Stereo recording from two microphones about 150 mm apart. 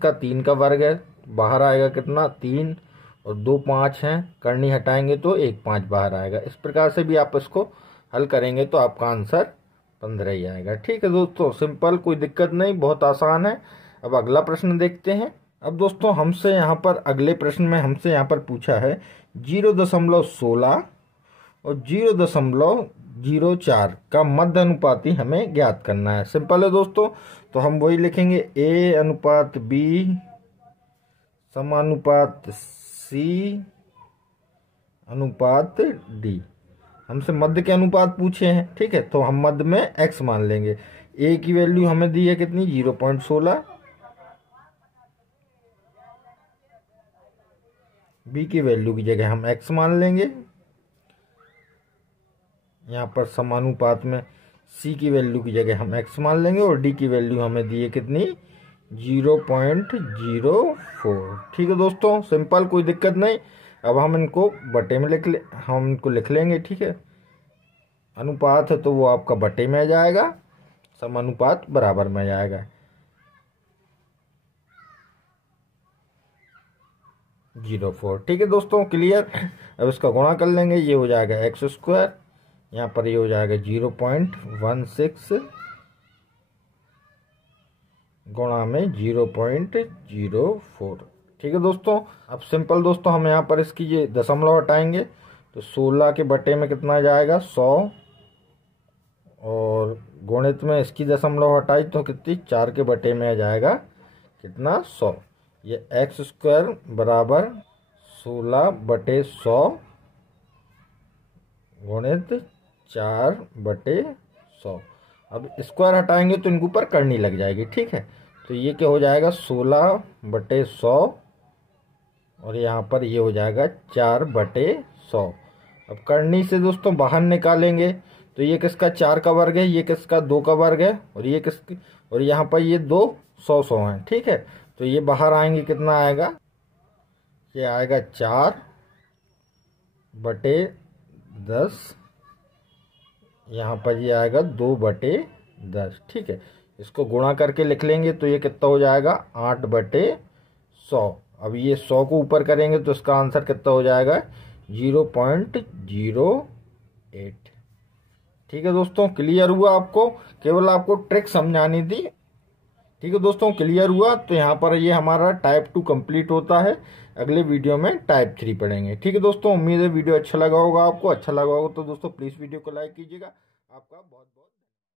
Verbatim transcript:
का तीन का वर्ग है, बाहर आएगा कितना तीन, और दो पाँच हैं, करनी हटाएंगे तो एक पाँच बाहर आएगा। इस प्रकार से भी आप इसको हल करेंगे तो आपका आंसर पंद्रह ही आएगा। ठीक है दोस्तों, सिंपल, कोई दिक्कत नहीं, बहुत आसान है। अब अगला प्रश्न देखते हैं। अब दोस्तों हमसे यहाँ पर अगले प्रश्न में हमसे यहाँ पर पूछा है जीरो दशमलव सोलह और जीरो दशमलव जीरो चार का मध्य अनुपाती हमें ज्ञात करना है। सिंपल है दोस्तों, तो हम वही लिखेंगे ए अनुपात बी समानुपात सी अनुपात डी। हमसे मध्य के अनुपात पूछे हैं, ठीक है, तो हम मध्य में x मान लेंगे। a की वैल्यू हमें दी है कितनी जीरो पॉइंट सोलह, b की वैल्यू की जगह हम x मान लेंगे। यहाँ पर समानुपात में c की वैल्यू की जगह हम x मान लेंगे, और d की वैल्यू हमें दी है कितनी जीरो पॉइंट जीरो फोर। ठीक है दोस्तों, सिंपल, कोई दिक्कत नहीं। अब हम इनको बटे में लिख ले हम इनको लिख लेंगे। ठीक है, अनुपात है तो वो आपका बटे में आ जाएगा, समानुपात बराबर में आ जाएगा। Zero four. ठीक है दोस्तों, क्लियर। अब इसका गुणा कर लेंगे, ये हो जाएगा एक्स स्क्वायर, यहाँ पर ये हो जाएगा जीरो पॉइंट वन सिक्स गुणा में जीरो पॉइंट जीरो फोर। ठीक है दोस्तों, अब सिंपल दोस्तों हम यहाँ पर इसकी ये दशमलव हटाएंगे तो सोलह के बटे में कितना जाएगा सौ, और गुणित में इसकी दशमलव हटाई तो कितनी चार के बटे में आ जाएगा कितना सौ। ये एक्स स्क्वायर बराबर सोलह बटे सौ गुणित चार बटे सौ। अब स्क्वायर हटाएंगे तो इनके ऊपर करनी लग जाएगी। ठीक है, तो ये क्या हो जाएगा सोलह बटे सौ, और यहाँ पर ये हो जाएगा चार बटे सौ। अब करनी से दोस्तों बाहर निकालेंगे तो ये किसका चार का वर्ग है, ये किसका दो का वर्ग है, और ये किसकी, और यहाँ पर ये दो सौ सौ हैं। ठीक है, तो ये बाहर आएंगे कितना आएगा, ये आएगा चार बटे दस, यहाँ पर ये आएगा दो बटे दस। ठीक है, इसको गुणा करके लिख लेंगे तो ये कितना हो जाएगा आठ बटे सौ। अब ये सौ को ऊपर करेंगे तो इसका आंसर कितना हो जाएगा जीरो पॉइंट जीरो एट। ठीक है दोस्तों, क्लियर हुआ आपको, केवल आपको ट्रिक समझानी थी। ठीक है दोस्तों, क्लियर हुआ। तो यहाँ पर ये हमारा टाइप टू कंप्लीट होता है, अगले वीडियो में टाइप थ्री पढ़ेंगे। ठीक है दोस्तों, उम्मीद है वीडियो अच्छा लगा होगा आपको। अच्छा लगा होगा तो दोस्तों प्लीज़ वीडियो को लाइक कीजिएगा। आपका बहुत बहुत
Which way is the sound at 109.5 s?
40° left (ahead or behind).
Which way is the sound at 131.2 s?
40° left (ahead or behind).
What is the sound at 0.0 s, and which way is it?
Speech, 35° left (ahead or behind).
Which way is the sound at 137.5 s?
35° left (ahead or behind).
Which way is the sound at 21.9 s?
55° left (ahead or behind).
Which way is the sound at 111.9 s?
40° left (ahead or behind).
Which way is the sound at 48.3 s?
50° left (ahead or behind).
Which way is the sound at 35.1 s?
50° left (ahead or behind).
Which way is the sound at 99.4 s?
35° left (ahead or behind).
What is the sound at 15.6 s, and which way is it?
Speech, 45° left (ahead or behind).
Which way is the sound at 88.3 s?
40° left (ahead or behind).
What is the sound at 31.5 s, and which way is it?
Speech, 45° left (ahead or behind).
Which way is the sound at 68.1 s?
45° left (ahead or behind).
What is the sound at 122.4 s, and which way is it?
Speech, 35° left (ahead or behind).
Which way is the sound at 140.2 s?
35° left (ahead or behind).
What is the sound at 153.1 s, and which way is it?
Speech, 30° left (ahead or behind).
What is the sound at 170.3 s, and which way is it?
Speech, 45° left (ahead or behind).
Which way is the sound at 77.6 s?
40° left (ahead or behind).